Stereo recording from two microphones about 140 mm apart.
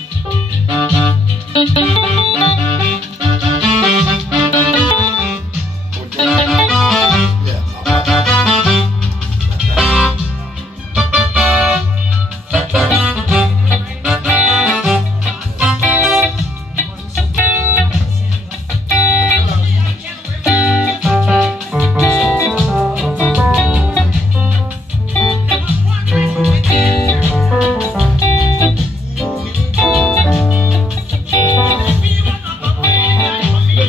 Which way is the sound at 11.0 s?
5° right (ahead or behind).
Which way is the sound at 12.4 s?
10° right (ahead or behind).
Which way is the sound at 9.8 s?
Centre (ahead or behind).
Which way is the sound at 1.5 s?
40° left (ahead or behind).